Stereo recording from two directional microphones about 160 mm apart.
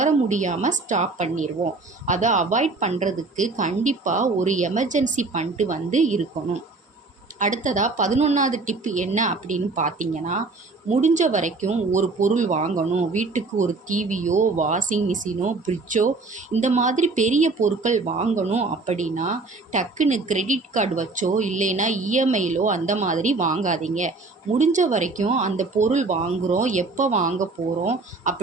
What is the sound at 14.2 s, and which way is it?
Speech, 50° right (ahead or behind).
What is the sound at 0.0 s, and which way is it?
A woman's voice, 50° right (ahead or behind).